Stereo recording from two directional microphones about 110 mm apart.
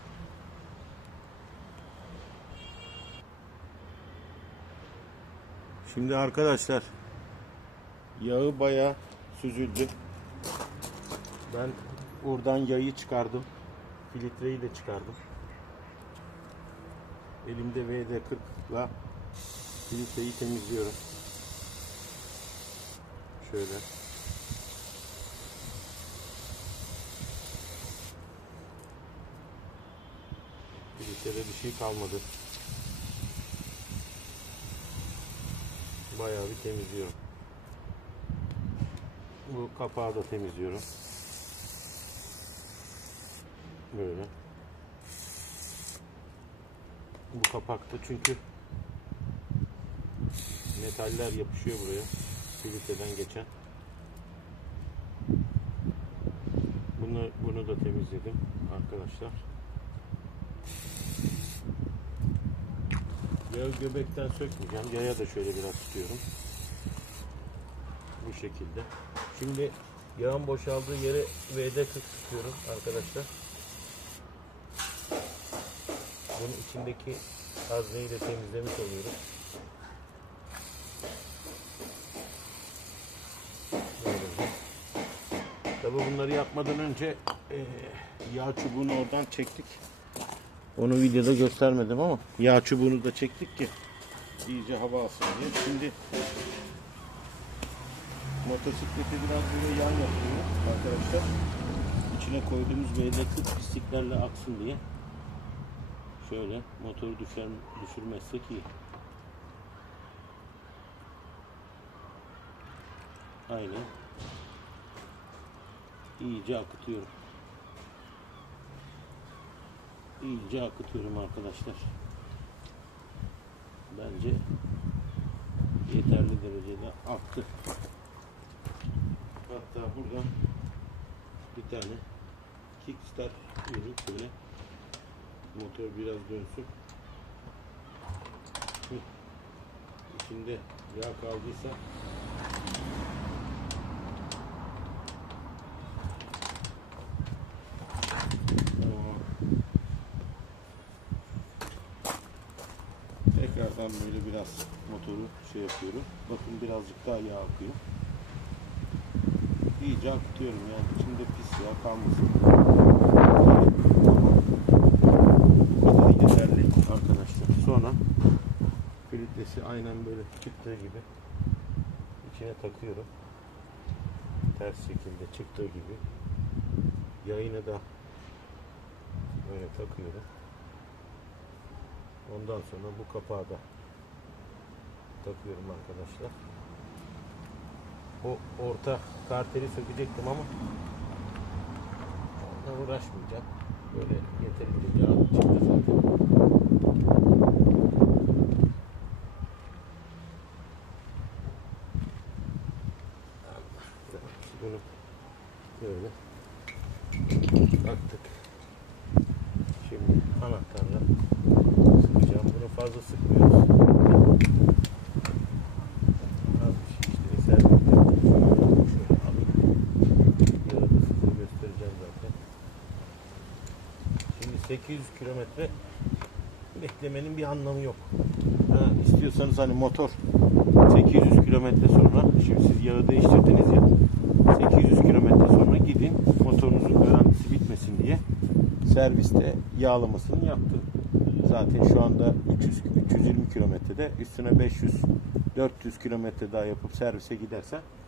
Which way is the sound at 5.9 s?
25° right (ahead or behind).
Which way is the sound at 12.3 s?
40° right (ahead or behind).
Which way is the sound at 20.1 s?
45° left (ahead or behind).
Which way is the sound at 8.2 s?
50° right (ahead or behind).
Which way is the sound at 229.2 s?
35° right (ahead or behind).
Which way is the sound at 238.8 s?
35° right (ahead or behind).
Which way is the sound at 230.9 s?
20° right (ahead or behind).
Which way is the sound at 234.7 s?
20° right (ahead or behind).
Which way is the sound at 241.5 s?
30° right (ahead or behind).